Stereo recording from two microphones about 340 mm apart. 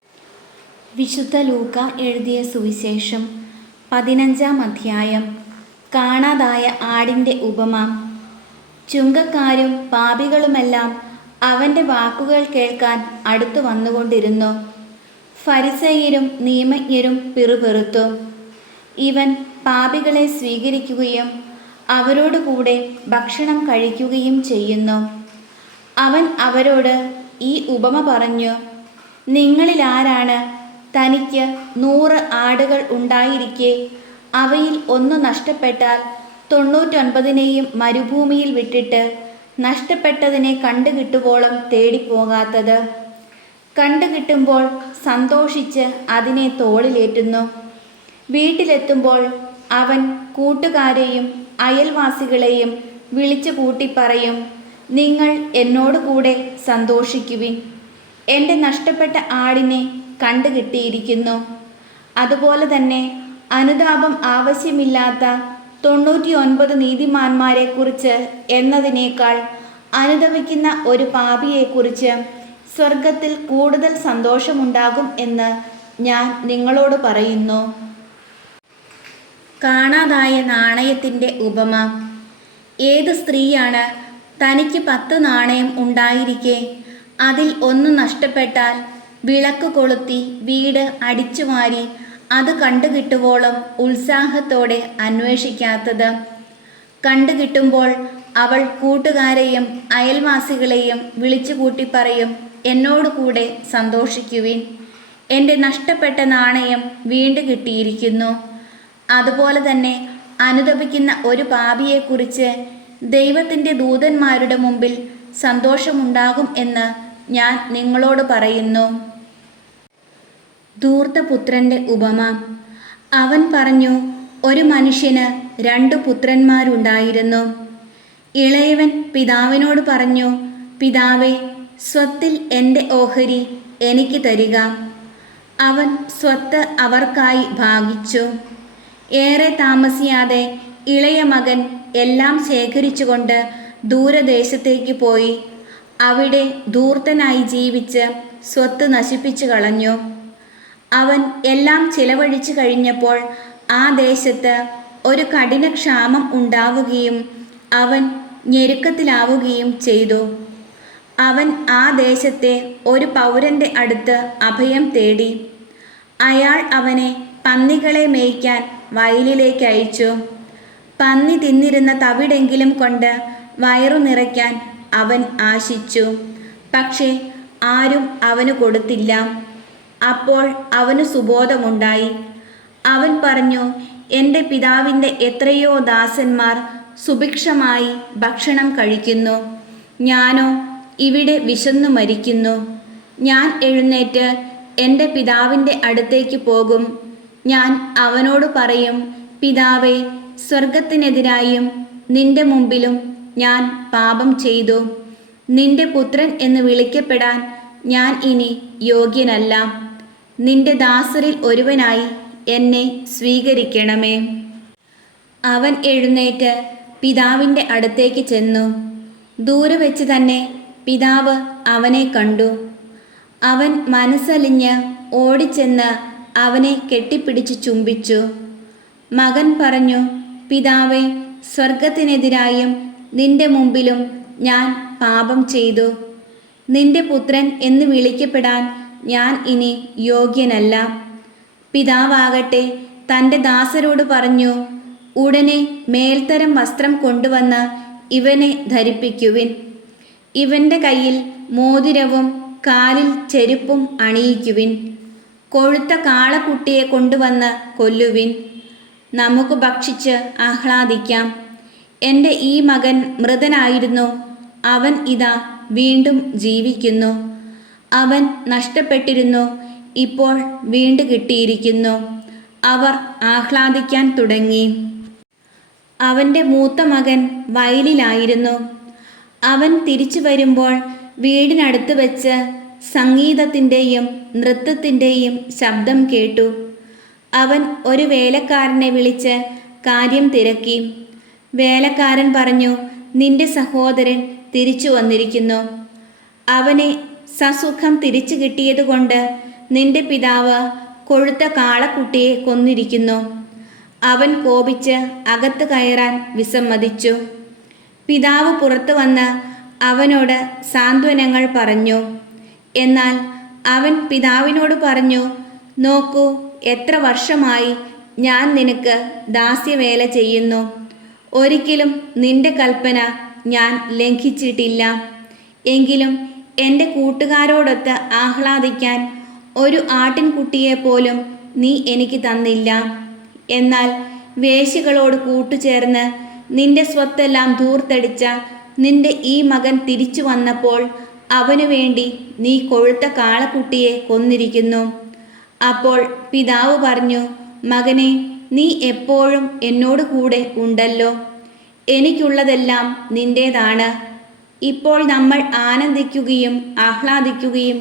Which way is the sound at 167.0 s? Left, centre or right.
Right.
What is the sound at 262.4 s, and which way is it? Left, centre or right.
A woman's voice, right.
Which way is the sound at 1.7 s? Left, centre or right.
Right.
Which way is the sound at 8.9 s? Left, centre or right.
Right.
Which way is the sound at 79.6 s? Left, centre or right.
Right.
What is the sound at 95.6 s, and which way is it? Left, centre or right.
A woman's voice, right.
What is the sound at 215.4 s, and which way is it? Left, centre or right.
A woman's voice, right.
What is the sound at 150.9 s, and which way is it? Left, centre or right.
A woman's voice, right.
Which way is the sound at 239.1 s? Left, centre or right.
Right.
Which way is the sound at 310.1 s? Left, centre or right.
Right.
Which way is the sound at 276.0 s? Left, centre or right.
Right.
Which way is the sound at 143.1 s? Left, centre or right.
Right.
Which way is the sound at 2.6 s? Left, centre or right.
Right.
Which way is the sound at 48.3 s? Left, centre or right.
Right.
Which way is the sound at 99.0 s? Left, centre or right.
Right.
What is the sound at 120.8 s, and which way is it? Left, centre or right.
A woman's voice, right.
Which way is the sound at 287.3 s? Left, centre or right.
Right.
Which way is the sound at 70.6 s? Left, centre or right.
Right.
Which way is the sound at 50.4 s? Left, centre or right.
Right.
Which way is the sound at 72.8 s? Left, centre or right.
Right.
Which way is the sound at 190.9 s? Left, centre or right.
Right.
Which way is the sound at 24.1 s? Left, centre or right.
Right.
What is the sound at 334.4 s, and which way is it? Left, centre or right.
A woman's voice, right.